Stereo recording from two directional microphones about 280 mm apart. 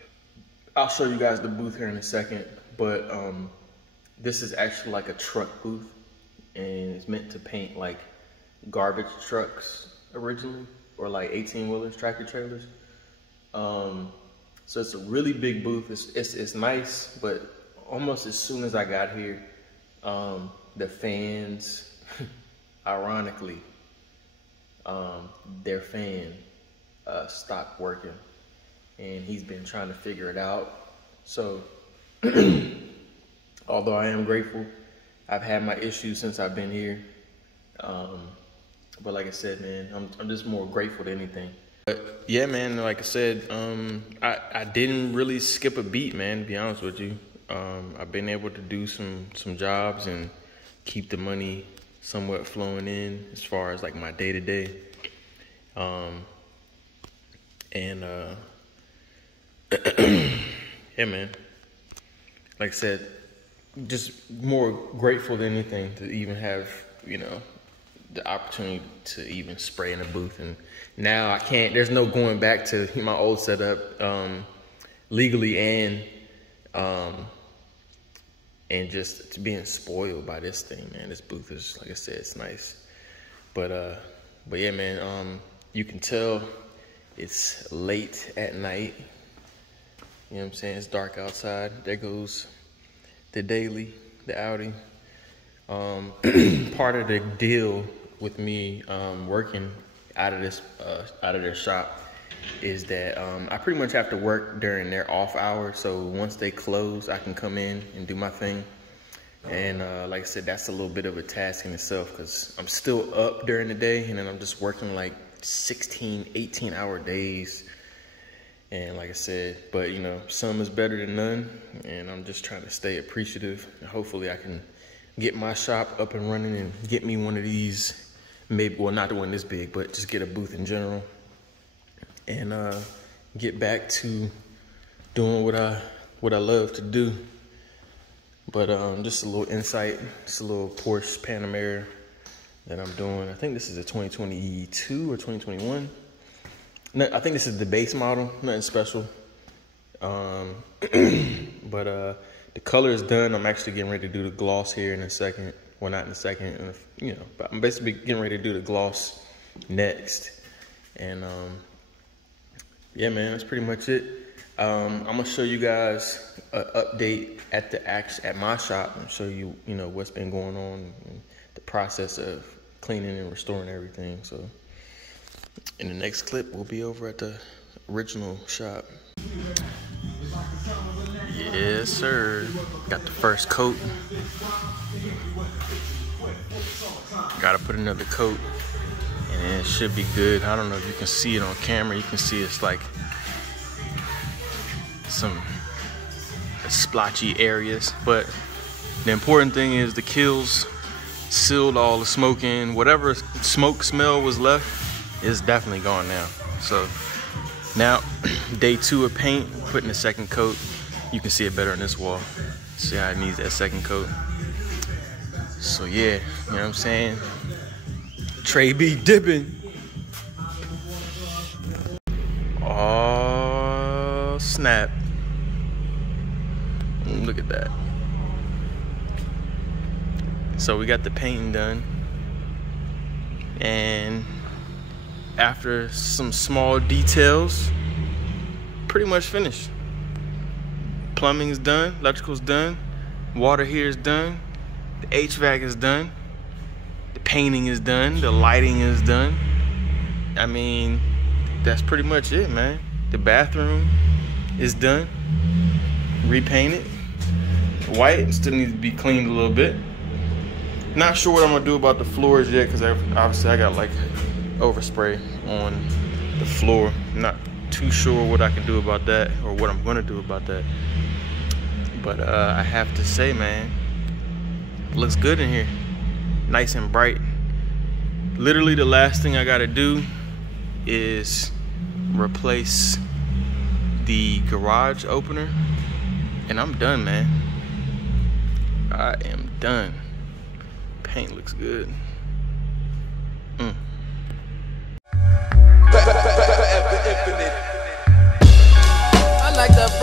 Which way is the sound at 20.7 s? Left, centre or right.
Centre.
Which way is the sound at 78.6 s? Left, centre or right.
Centre.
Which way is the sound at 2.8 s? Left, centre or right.
Centre.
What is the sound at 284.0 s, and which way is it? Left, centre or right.
Speech, centre.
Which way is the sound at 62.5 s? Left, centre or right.
Centre.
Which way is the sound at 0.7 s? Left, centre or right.
Centre.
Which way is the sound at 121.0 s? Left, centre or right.
Centre.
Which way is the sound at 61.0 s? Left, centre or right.
Left.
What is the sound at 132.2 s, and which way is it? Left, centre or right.
A man's voice, centre.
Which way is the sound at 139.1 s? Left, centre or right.
Centre.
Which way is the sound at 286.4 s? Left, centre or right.
Centre.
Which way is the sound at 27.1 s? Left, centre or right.
Centre.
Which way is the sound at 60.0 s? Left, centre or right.
Centre.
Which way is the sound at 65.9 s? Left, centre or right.
Centre.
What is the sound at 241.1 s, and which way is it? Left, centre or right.
Speech, centre.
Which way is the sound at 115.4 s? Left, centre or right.
Centre.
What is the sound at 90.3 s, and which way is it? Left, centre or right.
Speech, centre.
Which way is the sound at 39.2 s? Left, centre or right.
Centre.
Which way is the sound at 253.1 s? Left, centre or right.
Right.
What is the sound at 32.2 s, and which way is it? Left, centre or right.
Throat clearing, centre.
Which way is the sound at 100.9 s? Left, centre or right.
Left.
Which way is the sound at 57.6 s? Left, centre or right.
Left.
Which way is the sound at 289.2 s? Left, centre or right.
Centre.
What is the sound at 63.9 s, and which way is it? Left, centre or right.
A man's voice, left.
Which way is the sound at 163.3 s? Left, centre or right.
Centre.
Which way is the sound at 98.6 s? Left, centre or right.
Left.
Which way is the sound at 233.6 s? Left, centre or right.
Centre.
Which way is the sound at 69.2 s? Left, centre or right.
Centre.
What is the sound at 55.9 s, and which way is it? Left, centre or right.
A man's voice, left.